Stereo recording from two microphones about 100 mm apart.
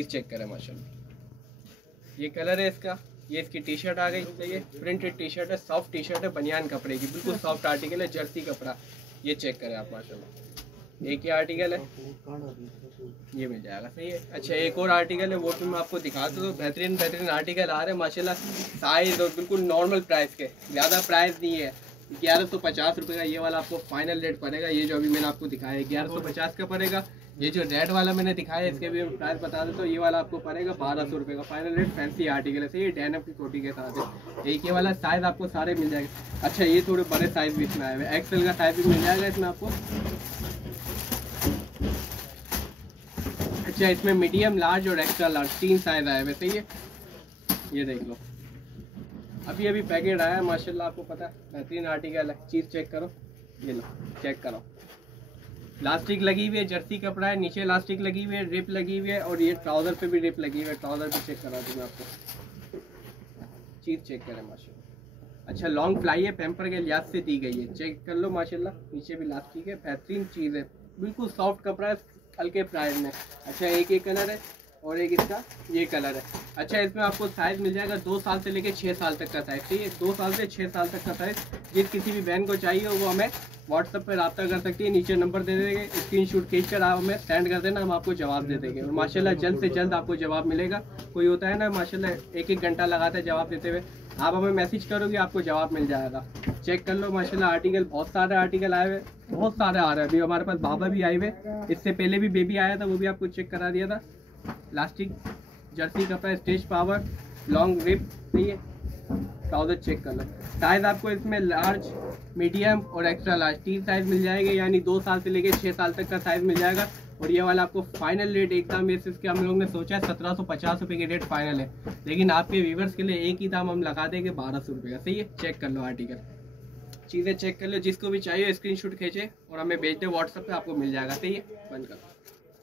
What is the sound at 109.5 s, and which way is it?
Speech, 5° left (ahead or behind).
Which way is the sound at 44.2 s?
5° right (ahead or behind).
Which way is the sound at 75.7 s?
5° left (ahead or behind).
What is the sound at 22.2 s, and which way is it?
Speech, centre (ahead or behind).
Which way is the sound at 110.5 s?
5° left (ahead or behind).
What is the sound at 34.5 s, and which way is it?
A man's voice, 15° right (ahead or behind).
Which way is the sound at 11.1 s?
Centre (ahead or behind).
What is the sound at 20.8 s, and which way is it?
Speech, 20° left (ahead or behind).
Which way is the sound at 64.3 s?
5° left (ahead or behind).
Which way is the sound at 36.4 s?
5° left (ahead or behind).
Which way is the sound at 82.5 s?
5° left (ahead or behind).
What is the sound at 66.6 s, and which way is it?
Speech, centre (ahead or behind).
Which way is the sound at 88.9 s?
Centre (ahead or behind).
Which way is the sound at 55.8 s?
Centre (ahead or behind).